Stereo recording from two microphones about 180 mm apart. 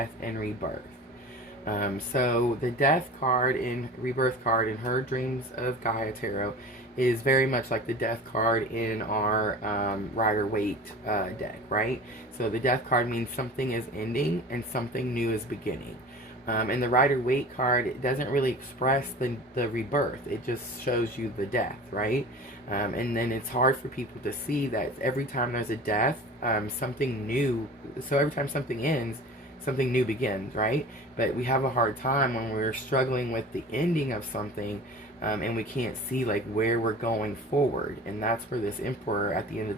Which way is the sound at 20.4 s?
55° left (ahead or behind).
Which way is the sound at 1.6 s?
50° left (ahead or behind).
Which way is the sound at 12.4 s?
50° left (ahead or behind).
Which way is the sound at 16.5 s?
55° left (ahead or behind).